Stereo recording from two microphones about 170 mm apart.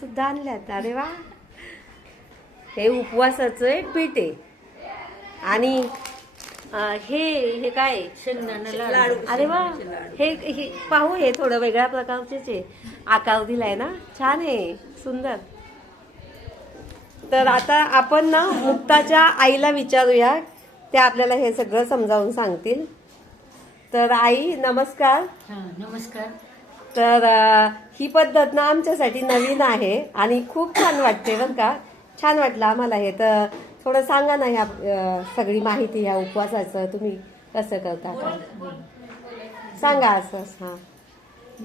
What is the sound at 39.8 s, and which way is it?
A woman's voice, 20° left (ahead or behind).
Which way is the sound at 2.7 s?
10° left (ahead or behind).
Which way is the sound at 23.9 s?
15° left (ahead or behind).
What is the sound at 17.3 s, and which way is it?
A woman's voice, 5° left (ahead or behind).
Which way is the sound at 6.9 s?
40° right (ahead or behind).